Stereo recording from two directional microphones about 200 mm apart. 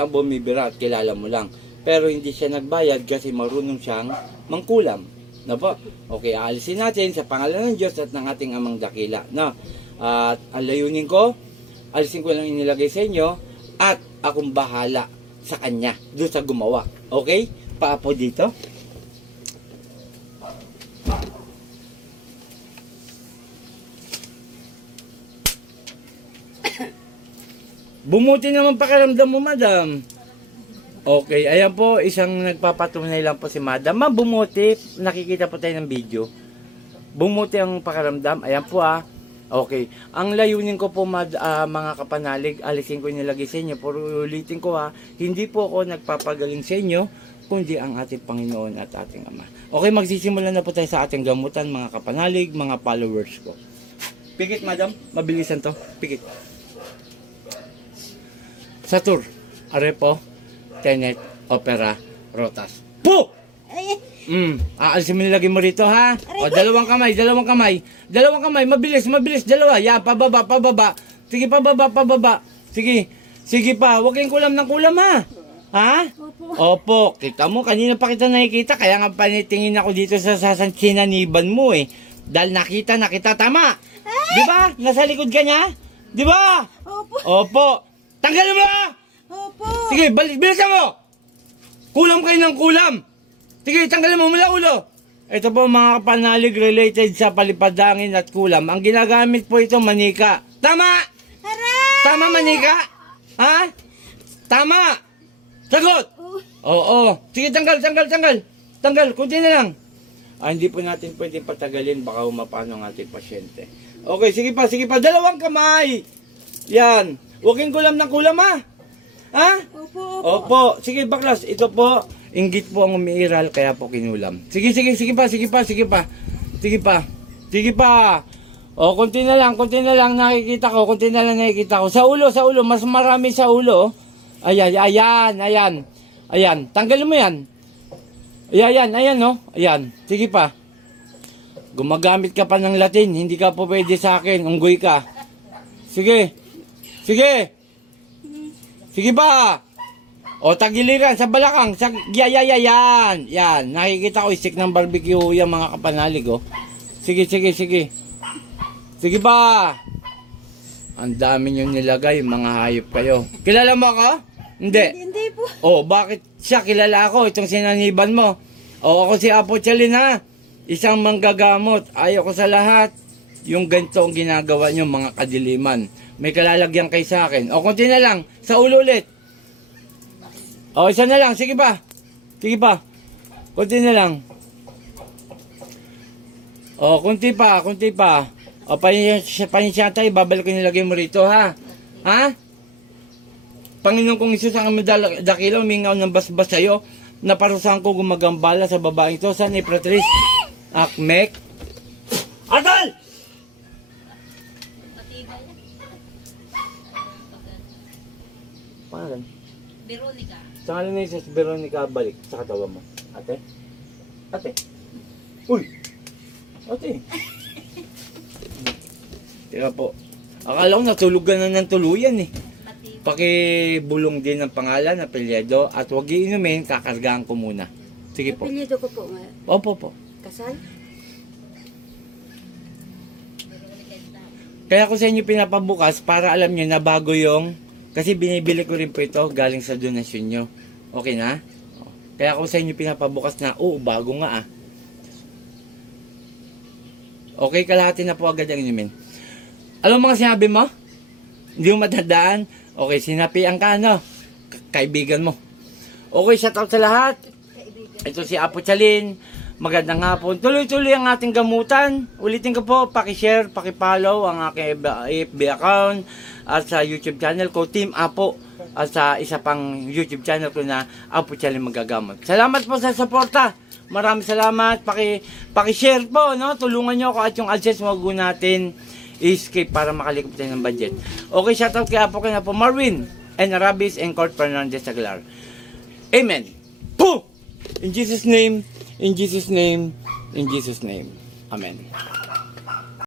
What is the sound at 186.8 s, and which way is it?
A man's voice, 45° right (ahead or behind).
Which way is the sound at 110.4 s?
35° right (ahead or behind).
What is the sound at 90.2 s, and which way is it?
Speech, 45° right (ahead or behind).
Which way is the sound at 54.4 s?
55° right (ahead or behind).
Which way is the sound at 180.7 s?
30° right (ahead or behind).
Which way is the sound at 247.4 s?
45° right (ahead or behind).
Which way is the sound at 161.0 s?
50° right (ahead or behind).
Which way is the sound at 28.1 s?
50° right (ahead or behind).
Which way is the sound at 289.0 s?
30° right (ahead or behind).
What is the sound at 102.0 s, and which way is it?
Speech, 50° right (ahead or behind).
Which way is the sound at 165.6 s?
45° right (ahead or behind).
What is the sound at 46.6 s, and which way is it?
Speech, 50° right (ahead or behind).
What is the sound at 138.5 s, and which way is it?
Speech, 30° right (ahead or behind).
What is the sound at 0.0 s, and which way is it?
A man's voice, 30° right (ahead or behind).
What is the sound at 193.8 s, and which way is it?
A man's voice, 50° right (ahead or behind).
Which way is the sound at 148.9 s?
30° right (ahead or behind).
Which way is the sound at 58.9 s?
45° right (ahead or behind).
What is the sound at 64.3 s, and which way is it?
Speech, 55° right (ahead or behind).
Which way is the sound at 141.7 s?
35° right (ahead or behind).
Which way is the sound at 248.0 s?
50° right (ahead or behind).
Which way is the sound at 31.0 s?
45° right (ahead or behind).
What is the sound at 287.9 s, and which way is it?
Speech, 45° right (ahead or behind).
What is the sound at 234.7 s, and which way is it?
A man's voice, 50° right (ahead or behind).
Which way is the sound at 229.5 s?
45° right (ahead or behind).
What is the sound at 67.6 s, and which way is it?
A man's voice, 50° right (ahead or behind).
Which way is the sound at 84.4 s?
40° right (ahead or behind).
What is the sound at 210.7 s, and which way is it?
Speech, 5° right (ahead or behind).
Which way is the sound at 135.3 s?
30° right (ahead or behind).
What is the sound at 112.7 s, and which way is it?
A man's voice, 35° right (ahead or behind).